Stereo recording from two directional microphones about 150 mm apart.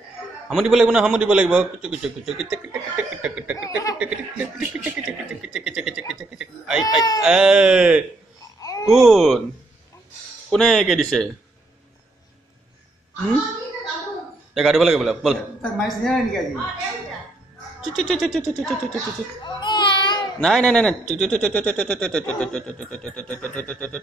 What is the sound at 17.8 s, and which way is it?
A man's voice, centre (ahead or behind).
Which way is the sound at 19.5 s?
30° left (ahead or behind).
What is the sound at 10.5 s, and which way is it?
Speech, 5° left (ahead or behind).